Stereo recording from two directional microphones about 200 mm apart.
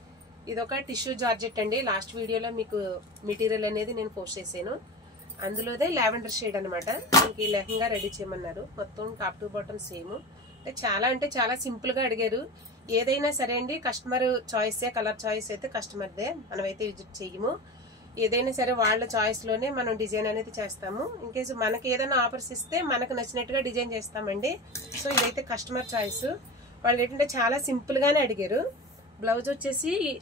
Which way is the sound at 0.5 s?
20° right (ahead or behind).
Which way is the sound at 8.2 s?
15° right (ahead or behind).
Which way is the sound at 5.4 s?
15° right (ahead or behind).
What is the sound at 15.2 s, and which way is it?
A woman's voice, 15° right (ahead or behind).